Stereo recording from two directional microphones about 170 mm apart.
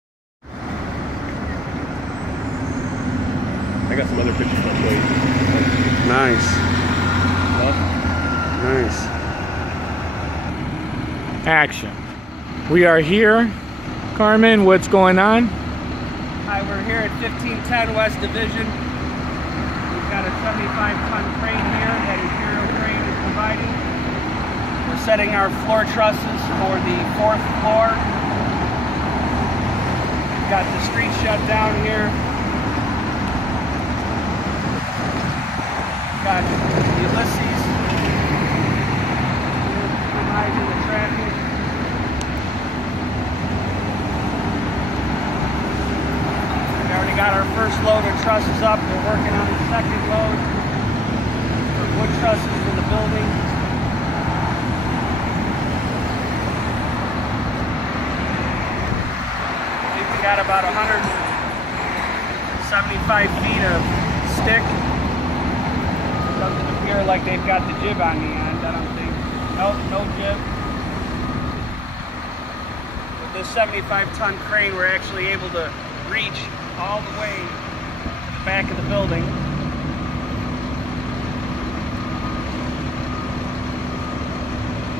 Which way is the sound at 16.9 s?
10° right (ahead or behind).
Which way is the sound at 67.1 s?
45° right (ahead or behind).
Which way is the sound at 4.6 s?
50° right (ahead or behind).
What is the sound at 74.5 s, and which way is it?
Speech, 15° right (ahead or behind).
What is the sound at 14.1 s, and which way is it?
Speech, 15° right (ahead or behind).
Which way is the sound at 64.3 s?
15° right (ahead or behind).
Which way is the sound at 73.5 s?
30° right (ahead or behind).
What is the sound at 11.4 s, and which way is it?
Speech, centre (ahead or behind).